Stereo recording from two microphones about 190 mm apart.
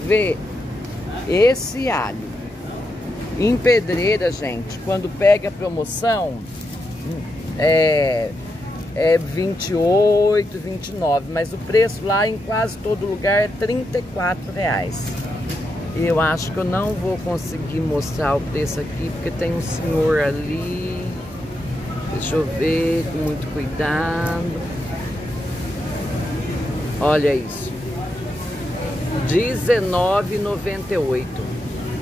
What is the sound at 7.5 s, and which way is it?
Speech, 20° left (ahead or behind).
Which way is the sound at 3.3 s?
15° left (ahead or behind).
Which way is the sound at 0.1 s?
10° left (ahead or behind).